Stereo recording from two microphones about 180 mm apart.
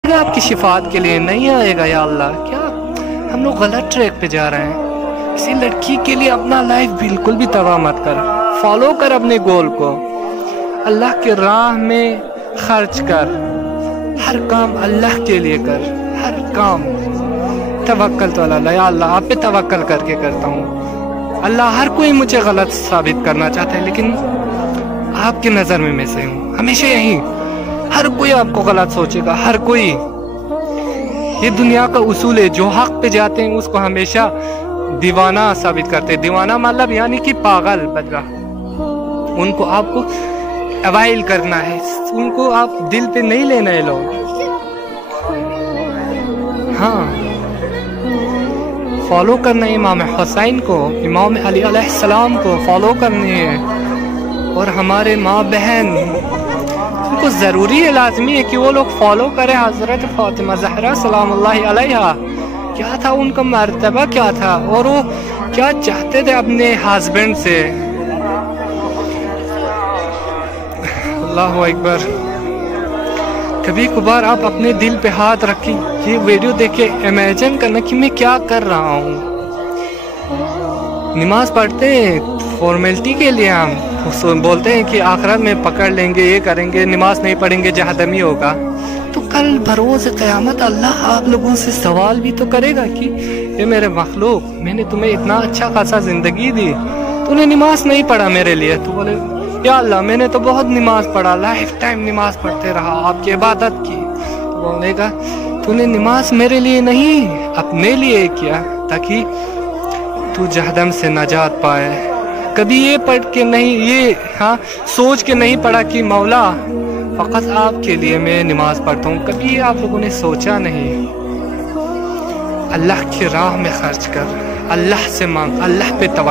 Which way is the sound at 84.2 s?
5° left (ahead or behind).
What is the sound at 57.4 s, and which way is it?
A woman's voice, 5° right (ahead or behind).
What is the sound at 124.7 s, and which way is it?
Speech, centre (ahead or behind).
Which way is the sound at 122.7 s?
5° left (ahead or behind).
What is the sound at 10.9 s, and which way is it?
A man's voice, 5° right (ahead or behind).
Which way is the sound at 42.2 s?
5° left (ahead or behind).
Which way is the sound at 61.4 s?
Centre (ahead or behind).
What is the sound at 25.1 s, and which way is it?
Speech, centre (ahead or behind).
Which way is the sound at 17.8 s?
10° right (ahead or behind).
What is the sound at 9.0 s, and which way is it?
A man's voice, 10° right (ahead or behind).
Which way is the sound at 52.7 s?
Centre (ahead or behind).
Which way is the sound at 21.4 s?
Centre (ahead or behind).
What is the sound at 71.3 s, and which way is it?
A man's voice, centre (ahead or behind).